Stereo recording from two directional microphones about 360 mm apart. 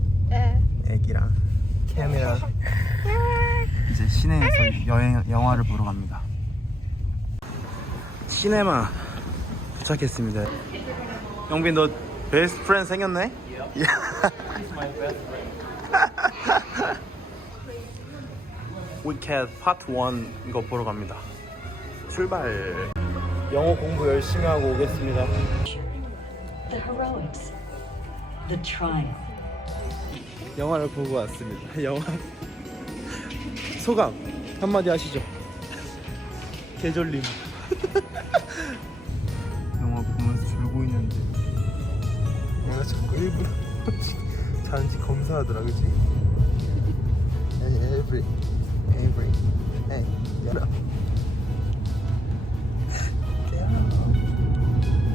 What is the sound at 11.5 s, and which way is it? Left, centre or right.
A man's voice, centre.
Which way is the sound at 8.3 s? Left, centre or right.
Centre.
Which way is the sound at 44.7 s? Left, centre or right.
Centre.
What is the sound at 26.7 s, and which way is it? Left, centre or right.
Speech, centre.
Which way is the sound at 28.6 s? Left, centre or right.
Centre.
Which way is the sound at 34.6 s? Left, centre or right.
Centre.